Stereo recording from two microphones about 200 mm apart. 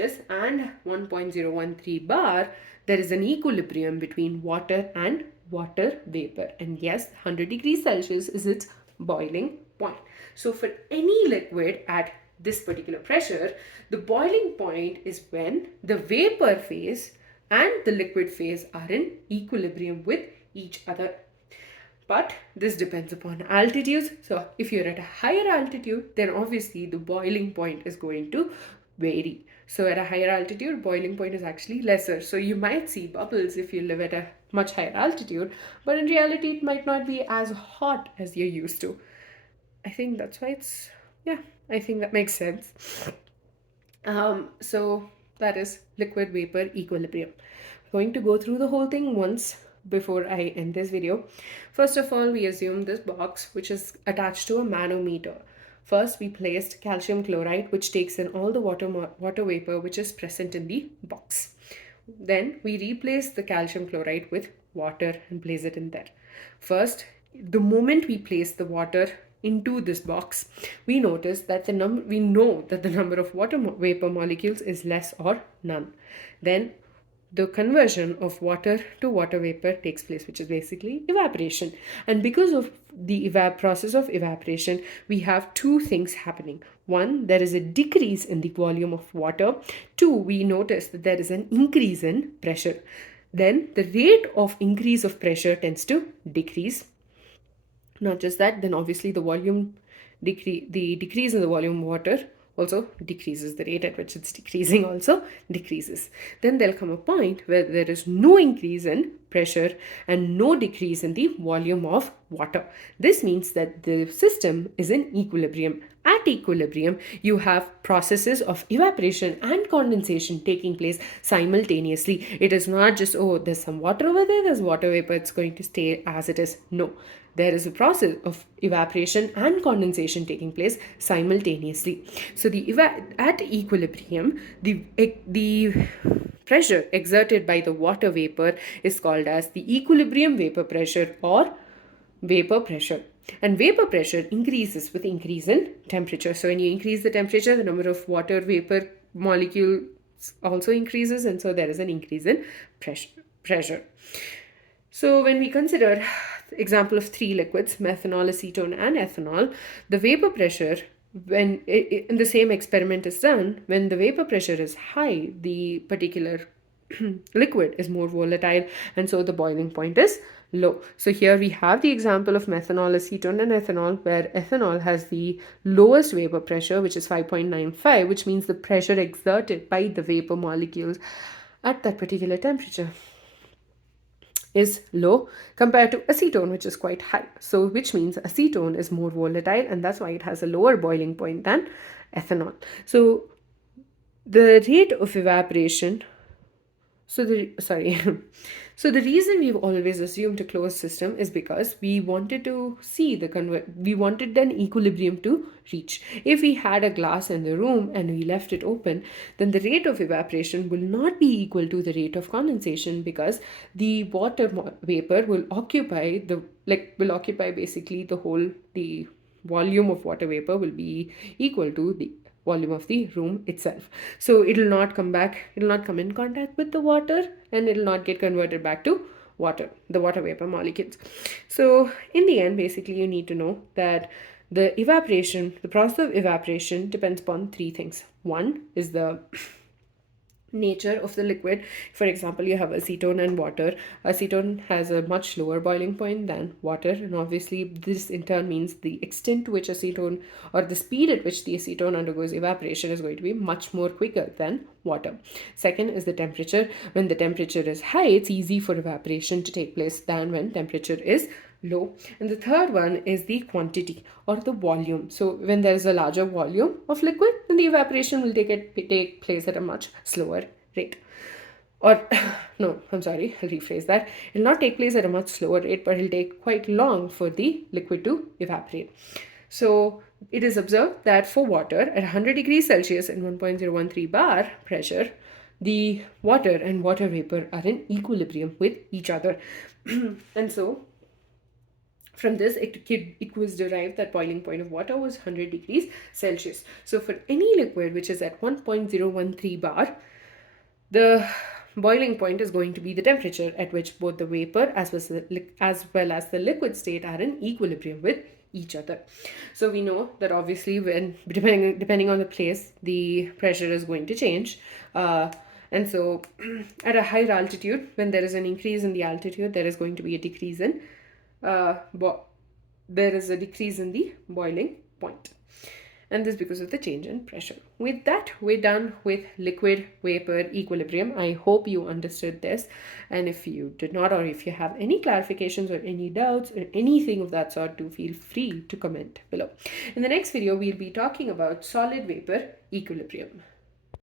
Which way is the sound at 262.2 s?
50° right (ahead or behind).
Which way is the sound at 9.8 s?
60° right (ahead or behind).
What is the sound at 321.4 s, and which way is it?
Speech, 60° right (ahead or behind).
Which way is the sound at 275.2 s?
30° right (ahead or behind).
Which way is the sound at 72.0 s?
50° right (ahead or behind).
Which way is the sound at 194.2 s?
40° right (ahead or behind).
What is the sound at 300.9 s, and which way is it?
Speech, 45° right (ahead or behind).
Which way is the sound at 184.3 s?
20° right (ahead or behind).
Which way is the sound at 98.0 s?
35° right (ahead or behind).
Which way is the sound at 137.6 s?
45° right (ahead or behind).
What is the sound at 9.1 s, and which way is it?
Speech, 30° right (ahead or behind).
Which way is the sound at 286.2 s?
45° right (ahead or behind).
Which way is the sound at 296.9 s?
60° right (ahead or behind).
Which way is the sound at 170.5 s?
25° right (ahead or behind).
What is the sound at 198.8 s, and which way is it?
A woman's voice, 60° right (ahead or behind).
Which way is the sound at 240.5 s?
55° right (ahead or behind).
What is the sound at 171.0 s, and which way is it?
Speech, 55° right (ahead or behind).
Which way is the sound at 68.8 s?
50° right (ahead or behind).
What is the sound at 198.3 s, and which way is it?
Speech, 35° right (ahead or behind).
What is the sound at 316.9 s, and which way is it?
Speech, 55° right (ahead or behind).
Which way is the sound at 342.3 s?
45° right (ahead or behind).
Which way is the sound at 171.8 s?
5° right (ahead or behind).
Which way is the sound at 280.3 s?
65° right (ahead or behind).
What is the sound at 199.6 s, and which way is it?
Speech, 35° right (ahead or behind).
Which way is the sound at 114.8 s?
30° right (ahead or behind).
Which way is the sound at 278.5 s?
35° right (ahead or behind).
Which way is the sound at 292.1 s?
60° right (ahead or behind).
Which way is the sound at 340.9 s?
50° right (ahead or behind).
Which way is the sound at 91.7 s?
35° right (ahead or behind).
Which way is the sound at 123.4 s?
35° right (ahead or behind).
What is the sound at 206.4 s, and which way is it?
A woman's voice, 30° right (ahead or behind).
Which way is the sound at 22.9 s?
50° right (ahead or behind).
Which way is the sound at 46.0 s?
50° right (ahead or behind).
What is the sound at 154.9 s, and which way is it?
Speech, 65° right (ahead or behind).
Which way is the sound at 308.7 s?
60° right (ahead or behind).